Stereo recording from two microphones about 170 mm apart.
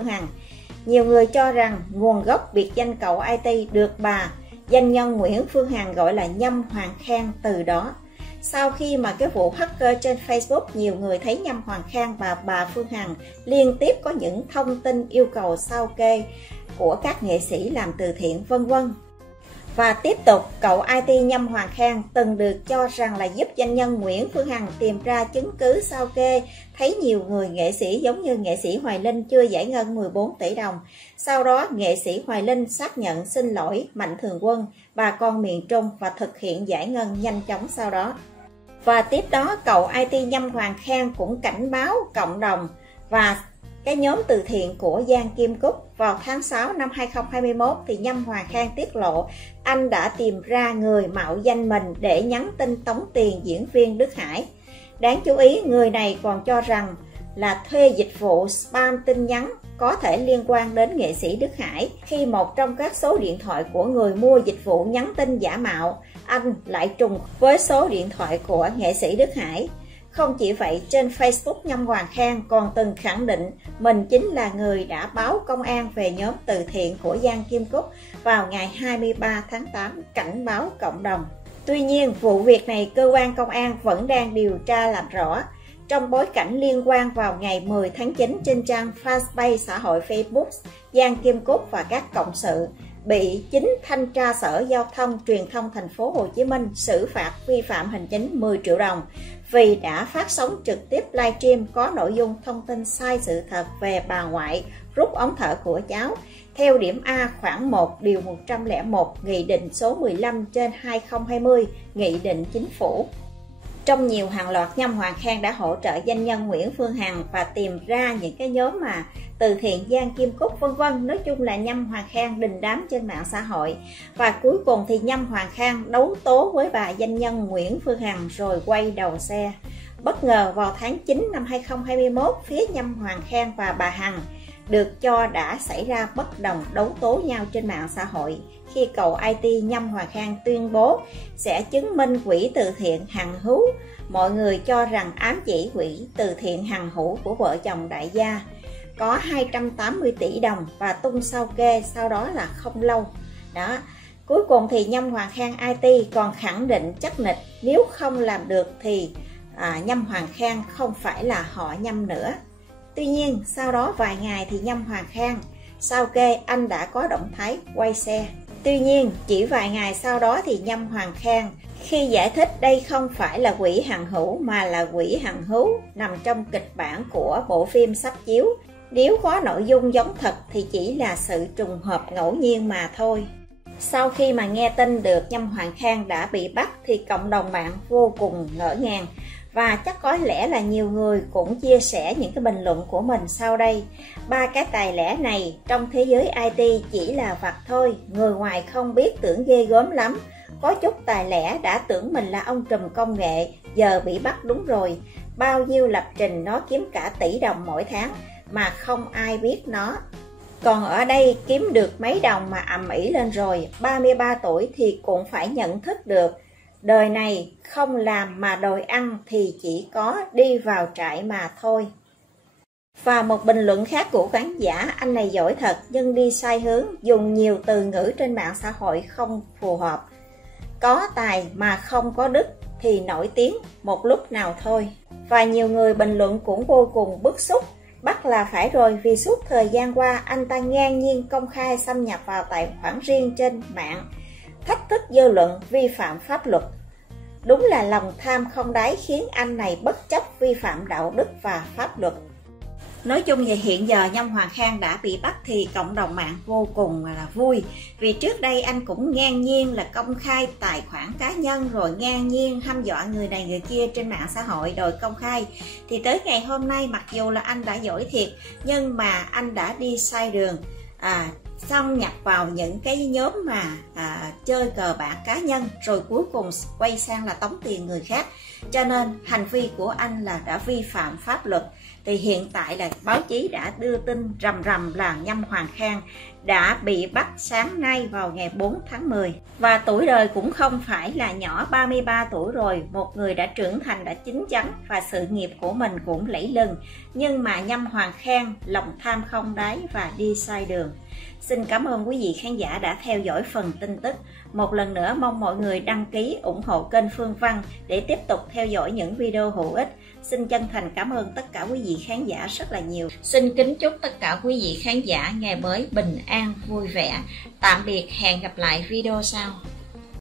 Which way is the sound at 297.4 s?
5° right (ahead or behind).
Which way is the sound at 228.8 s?
5° right (ahead or behind).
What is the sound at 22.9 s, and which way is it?
A woman's voice, centre (ahead or behind).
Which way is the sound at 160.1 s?
Centre (ahead or behind).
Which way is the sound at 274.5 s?
20° right (ahead or behind).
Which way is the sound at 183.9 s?
5° right (ahead or behind).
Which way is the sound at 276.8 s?
20° right (ahead or behind).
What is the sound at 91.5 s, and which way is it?
A woman's voice, 5° right (ahead or behind).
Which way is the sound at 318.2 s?
5° left (ahead or behind).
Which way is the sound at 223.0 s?
5° right (ahead or behind).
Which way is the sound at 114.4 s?
Centre (ahead or behind).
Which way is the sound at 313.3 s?
5° left (ahead or behind).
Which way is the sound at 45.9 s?
5° right (ahead or behind).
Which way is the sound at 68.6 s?
Centre (ahead or behind).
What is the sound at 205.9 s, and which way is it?
A woman's voice, 5° right (ahead or behind).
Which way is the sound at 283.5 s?
Centre (ahead or behind).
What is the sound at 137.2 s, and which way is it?
A woman's voice, centre (ahead or behind).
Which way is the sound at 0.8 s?
Centre (ahead or behind).